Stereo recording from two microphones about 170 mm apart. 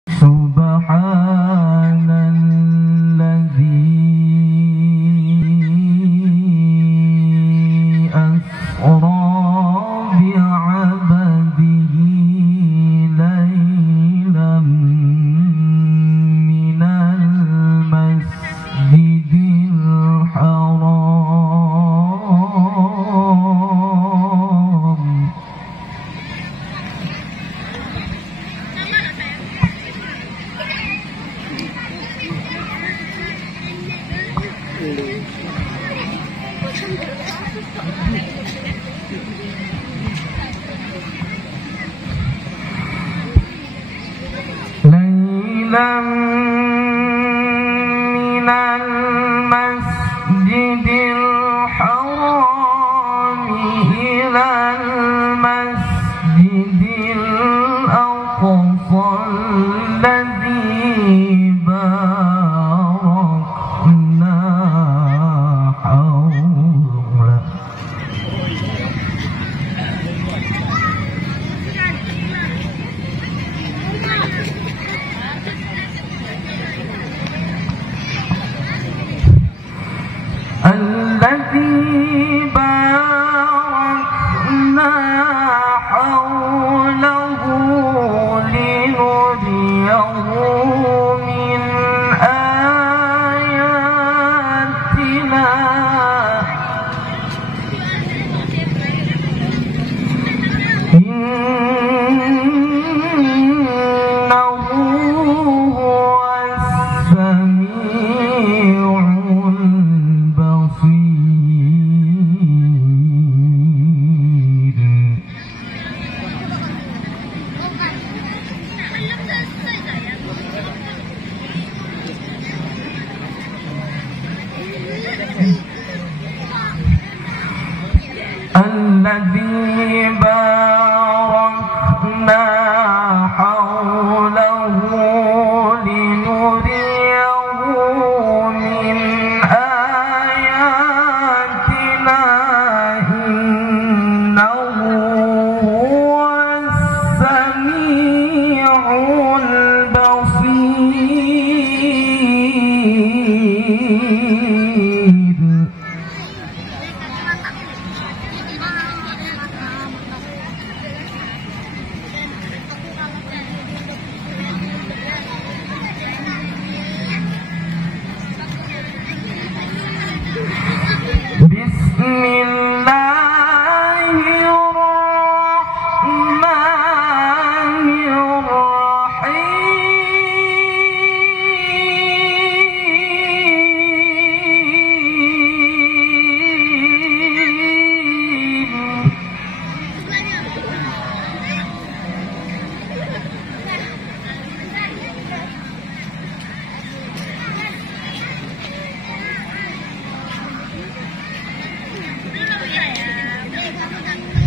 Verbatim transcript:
من المسجد الحرام إلى المسجد الأقصى الذي باركنا حوله الذي باركنا حوله لنريه من آياتنا إنه هو السميع الذي باركنا حوله لنريه من آياتنا إنه هو السميع البصير. بسم الله الرحمن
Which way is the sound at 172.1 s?
20° right (ahead or behind).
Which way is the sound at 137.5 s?
5° right (ahead or behind).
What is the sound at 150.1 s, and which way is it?
Heart sounds, 40° left (ahead or behind).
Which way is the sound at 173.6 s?
20° right (ahead or behind).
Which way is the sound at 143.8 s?
20° left (ahead or behind).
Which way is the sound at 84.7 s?
15° right (ahead or behind).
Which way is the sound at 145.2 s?
10° left (ahead or behind).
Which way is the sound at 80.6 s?
15° right (ahead or behind).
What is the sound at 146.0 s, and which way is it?
Music, 15° left (ahead or behind).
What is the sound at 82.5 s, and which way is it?
Music, 5° right (ahead or behind).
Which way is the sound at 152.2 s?
40° left (ahead or behind).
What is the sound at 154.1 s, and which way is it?
Music, 25° left (ahead or behind).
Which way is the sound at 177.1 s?
Centre (ahead or behind).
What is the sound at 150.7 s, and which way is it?
Music, 40° left (ahead or behind).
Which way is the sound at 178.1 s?
Centre (ahead or behind).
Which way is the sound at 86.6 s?
15° right (ahead or behind).